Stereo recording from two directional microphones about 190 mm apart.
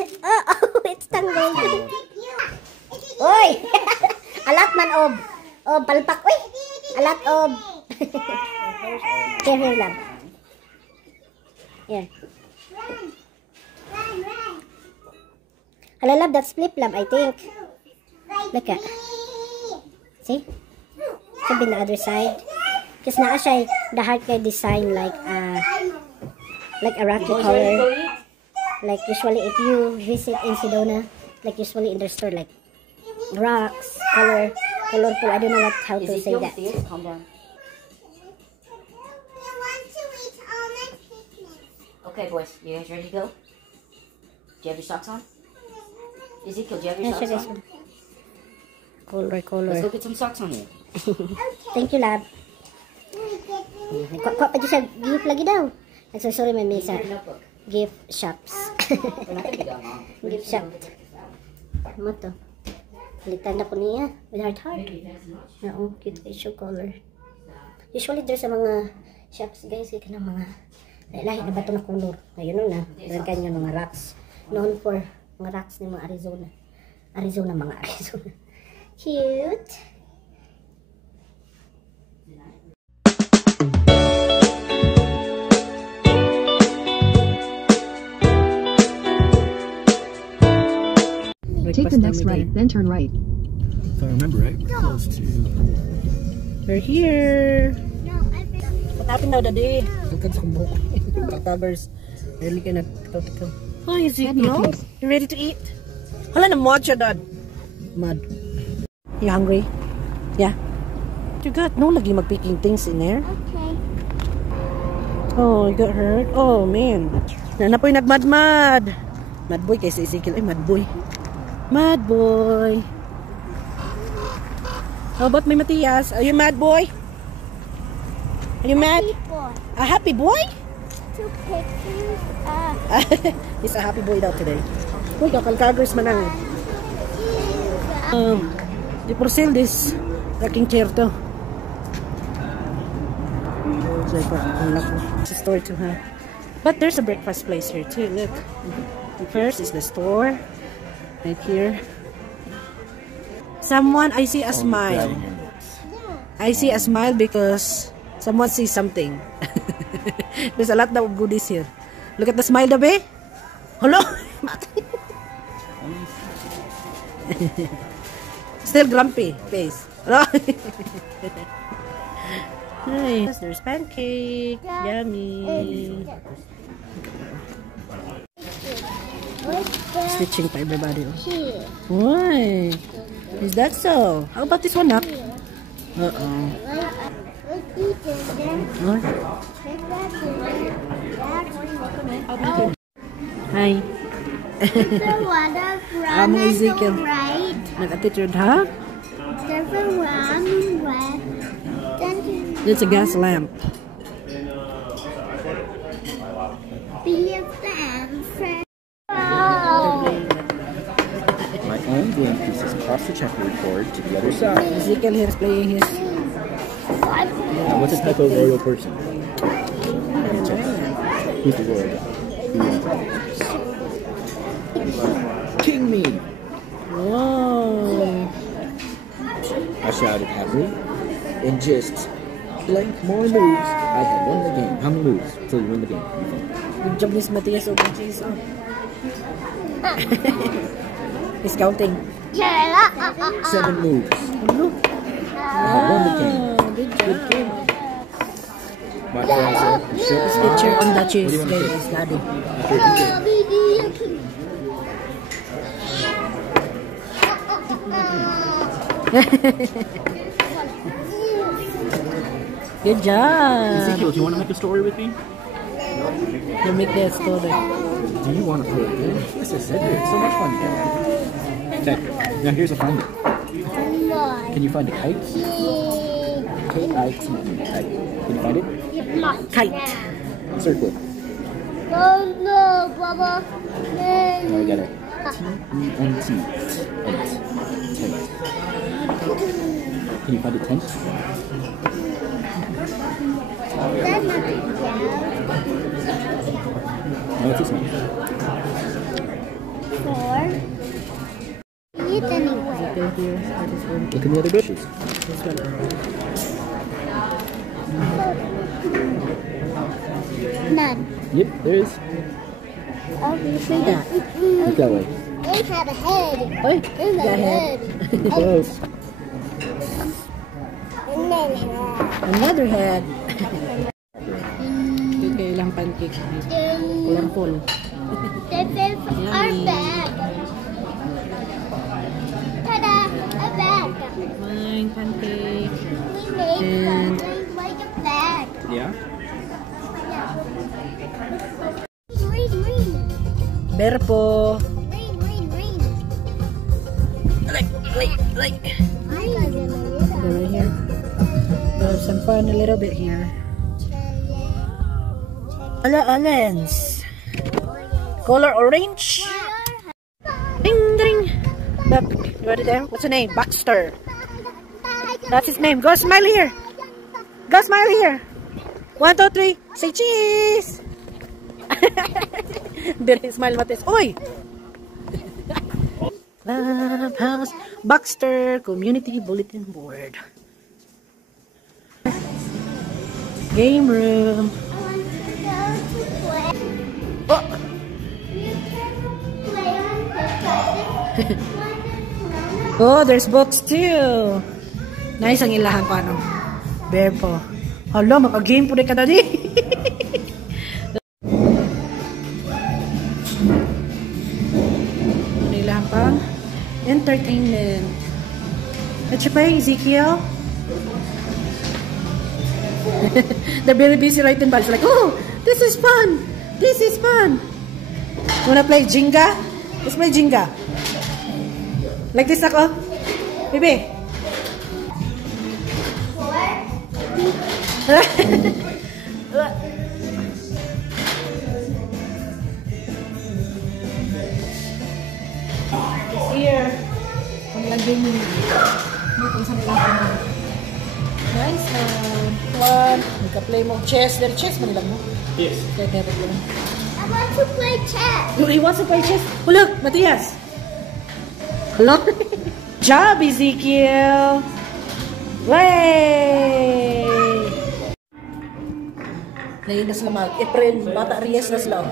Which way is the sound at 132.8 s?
25° right (ahead or behind).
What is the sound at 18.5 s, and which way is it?
A child's voice, 15° right (ahead or behind).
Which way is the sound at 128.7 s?
25° right (ahead or behind).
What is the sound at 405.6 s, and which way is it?
Music, 5° right (ahead or behind).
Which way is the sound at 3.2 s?
15° right (ahead or behind).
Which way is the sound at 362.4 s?
5° right (ahead or behind).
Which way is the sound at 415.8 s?
25° right (ahead or behind).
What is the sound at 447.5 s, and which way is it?
Speech, centre (ahead or behind).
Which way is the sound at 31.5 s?
10° right (ahead or behind).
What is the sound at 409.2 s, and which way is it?
A woman's voice, 15° right (ahead or behind).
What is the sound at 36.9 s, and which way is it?
Speech, 20° right (ahead or behind).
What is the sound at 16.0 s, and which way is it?
A child's voice, 10° right (ahead or behind).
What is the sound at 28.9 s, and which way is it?
A child's voice, 5° right (ahead or behind).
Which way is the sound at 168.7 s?
Centre (ahead or behind).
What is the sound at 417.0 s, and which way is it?
A woman's voice, 40° right (ahead or behind).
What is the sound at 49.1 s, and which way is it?
Speech, 40° right (ahead or behind).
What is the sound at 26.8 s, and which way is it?
A child's voice, 10° right (ahead or behind).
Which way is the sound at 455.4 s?
5° right (ahead or behind).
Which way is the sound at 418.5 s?
20° right (ahead or behind).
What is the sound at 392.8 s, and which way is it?
A woman's voice, 15° right (ahead or behind).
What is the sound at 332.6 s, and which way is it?
Children playing, 45° right (ahead or behind).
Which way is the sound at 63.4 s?
20° right (ahead or behind).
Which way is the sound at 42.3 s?
25° right (ahead or behind).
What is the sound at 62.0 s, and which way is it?
A child's voice, 20° right (ahead or behind).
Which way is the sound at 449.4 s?
25° right (ahead or behind).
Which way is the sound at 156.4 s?
Centre (ahead or behind).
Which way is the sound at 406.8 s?
10° right (ahead or behind).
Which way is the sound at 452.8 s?
5° right (ahead or behind).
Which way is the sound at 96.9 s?
15° left (ahead or behind).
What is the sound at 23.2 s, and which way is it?
A child's voice, 10° right (ahead or behind).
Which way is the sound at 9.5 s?
15° left (ahead or behind).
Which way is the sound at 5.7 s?
15° right (ahead or behind).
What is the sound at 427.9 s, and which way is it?
A woman's voice, 10° right (ahead or behind).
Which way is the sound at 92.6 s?
30° right (ahead or behind).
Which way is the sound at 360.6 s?
5° right (ahead or behind).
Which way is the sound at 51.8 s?
15° right (ahead or behind).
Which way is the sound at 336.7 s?
15° right (ahead or behind).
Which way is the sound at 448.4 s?
35° right (ahead or behind).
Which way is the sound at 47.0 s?
30° right (ahead or behind).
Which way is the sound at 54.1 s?
10° right (ahead or behind).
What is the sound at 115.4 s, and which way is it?
Speech, 15° right (ahead or behind).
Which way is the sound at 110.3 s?
15° right (ahead or behind).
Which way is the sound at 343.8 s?
5° left (ahead or behind).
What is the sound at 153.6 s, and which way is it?
Speech, 5° left (ahead or behind).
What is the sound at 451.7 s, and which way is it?
A woman's voice, 20° right (ahead or behind).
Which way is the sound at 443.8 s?
30° right (ahead or behind).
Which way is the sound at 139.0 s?
10° right (ahead or behind).